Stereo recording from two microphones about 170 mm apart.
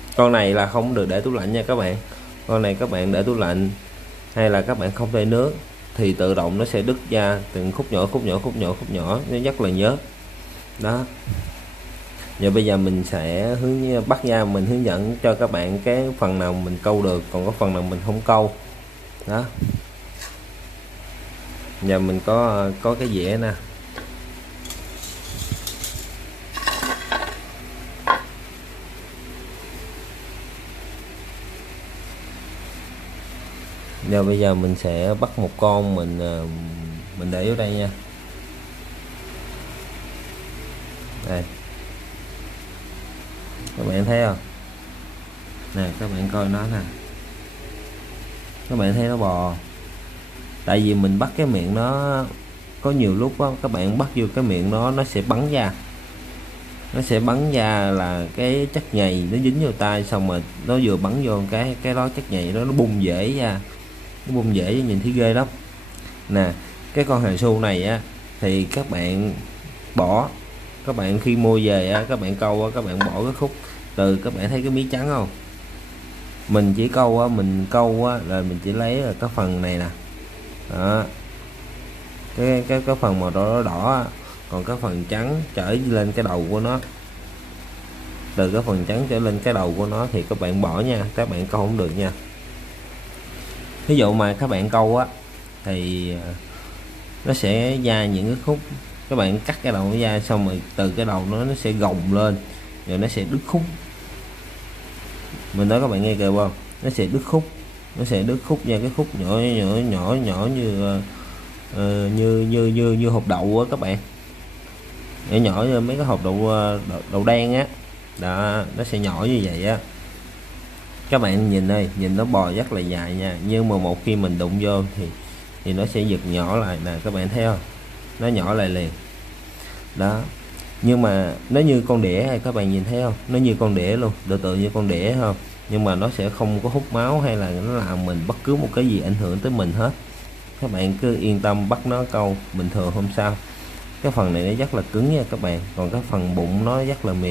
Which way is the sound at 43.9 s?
15° right (ahead or behind).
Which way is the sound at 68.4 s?
15° right (ahead or behind).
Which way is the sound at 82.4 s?
15° right (ahead or behind).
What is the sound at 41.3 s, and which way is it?
Speech, 15° right (ahead or behind).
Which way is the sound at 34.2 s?
35° right (ahead or behind).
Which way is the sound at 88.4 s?
10° right (ahead or behind).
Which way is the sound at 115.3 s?
5° right (ahead or behind).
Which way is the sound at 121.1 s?
10° right (ahead or behind).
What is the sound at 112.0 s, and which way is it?
Speech, 20° left (ahead or behind).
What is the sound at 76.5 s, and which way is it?
Speech, 15° right (ahead or behind).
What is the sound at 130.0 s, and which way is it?
Speech, 10° right (ahead or behind).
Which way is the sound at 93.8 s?
Centre (ahead or behind).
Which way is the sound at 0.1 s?
10° right (ahead or behind).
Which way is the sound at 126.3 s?
10° right (ahead or behind).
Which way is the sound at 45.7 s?
5° right (ahead or behind).